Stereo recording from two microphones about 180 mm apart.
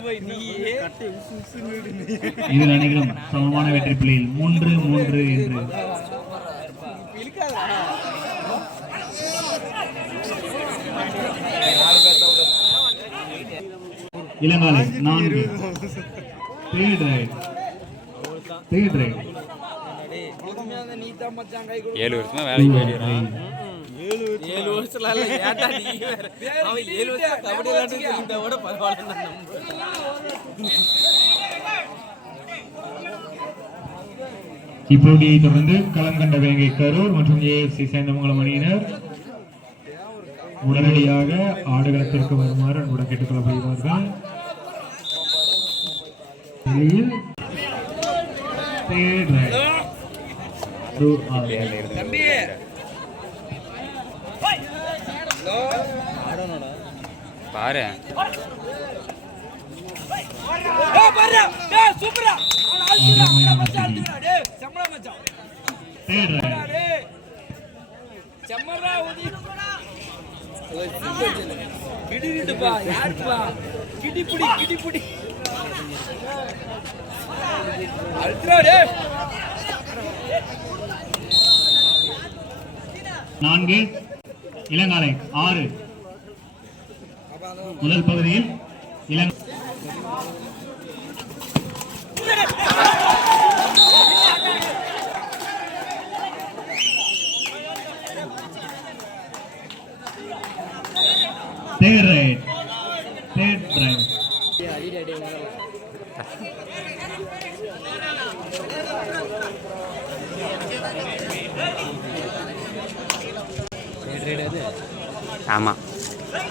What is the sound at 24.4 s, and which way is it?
A man's voice, 30° left (ahead or behind).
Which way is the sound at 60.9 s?
65° right (ahead or behind).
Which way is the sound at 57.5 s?
Centre (ahead or behind).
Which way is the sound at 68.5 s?
40° right (ahead or behind).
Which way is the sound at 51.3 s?
15° left (ahead or behind).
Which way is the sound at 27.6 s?
30° left (ahead or behind).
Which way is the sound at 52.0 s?
60° right (ahead or behind).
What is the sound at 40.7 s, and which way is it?
A man's voice, 15° right (ahead or behind).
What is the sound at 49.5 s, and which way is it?
Music, 65° right (ahead or behind).